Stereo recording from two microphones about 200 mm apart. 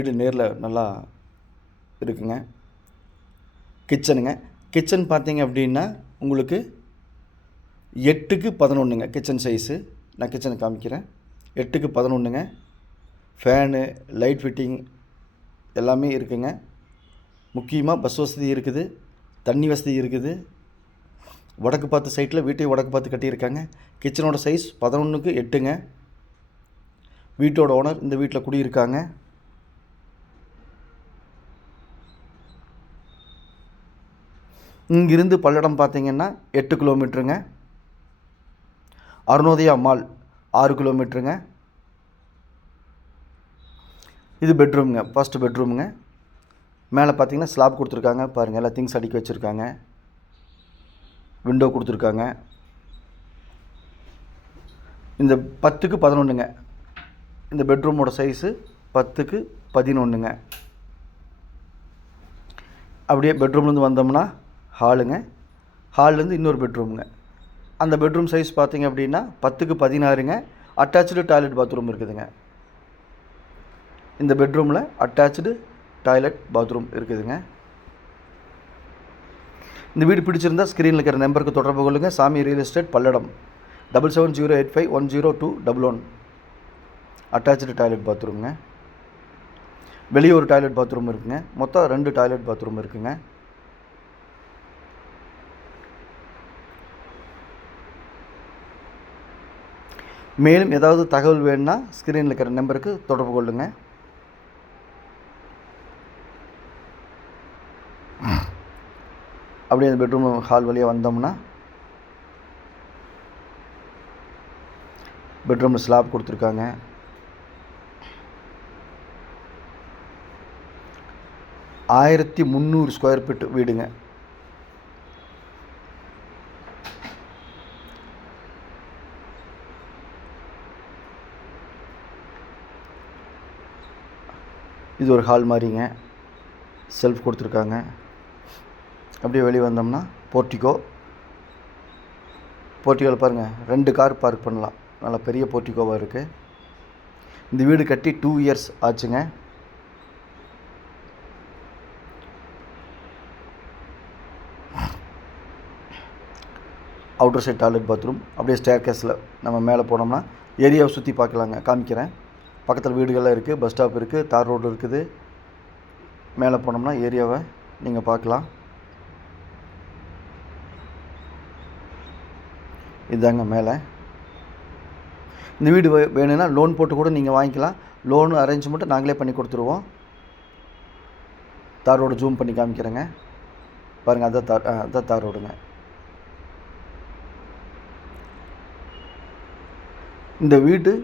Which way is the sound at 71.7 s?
5° left (ahead or behind).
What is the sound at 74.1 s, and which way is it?
A man's voice, 5° left (ahead or behind).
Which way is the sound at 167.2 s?
Centre (ahead or behind).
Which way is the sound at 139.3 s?
Centre (ahead or behind).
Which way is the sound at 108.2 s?
5° left (ahead or behind).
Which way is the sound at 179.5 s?
15° left (ahead or behind).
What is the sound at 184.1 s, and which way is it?
A man's voice, centre (ahead or behind).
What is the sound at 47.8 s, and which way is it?
Speech, centre (ahead or behind).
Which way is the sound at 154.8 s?
Centre (ahead or behind).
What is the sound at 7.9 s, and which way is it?
A man's voice, 5° left (ahead or behind).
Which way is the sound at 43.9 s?
Centre (ahead or behind).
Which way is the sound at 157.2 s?
Centre (ahead or behind).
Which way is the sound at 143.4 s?
Centre (ahead or behind).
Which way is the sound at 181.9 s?
Centre (ahead or behind).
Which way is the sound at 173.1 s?
Centre (ahead or behind).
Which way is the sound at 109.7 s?
5° left (ahead or behind).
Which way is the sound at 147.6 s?
Centre (ahead or behind).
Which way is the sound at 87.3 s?
5° left (ahead or behind).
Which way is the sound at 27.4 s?
5° left (ahead or behind).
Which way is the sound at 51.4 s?
Centre (ahead or behind).